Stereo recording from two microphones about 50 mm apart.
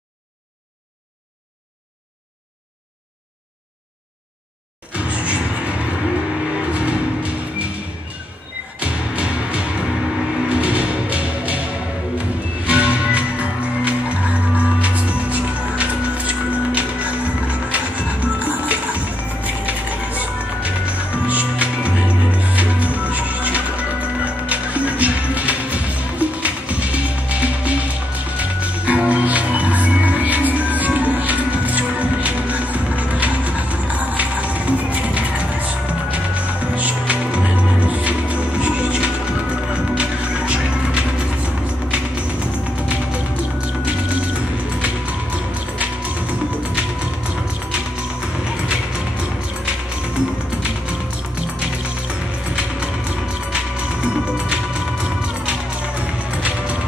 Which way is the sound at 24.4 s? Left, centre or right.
Right.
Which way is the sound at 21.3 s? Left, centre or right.
Right.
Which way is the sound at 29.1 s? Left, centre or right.
Right.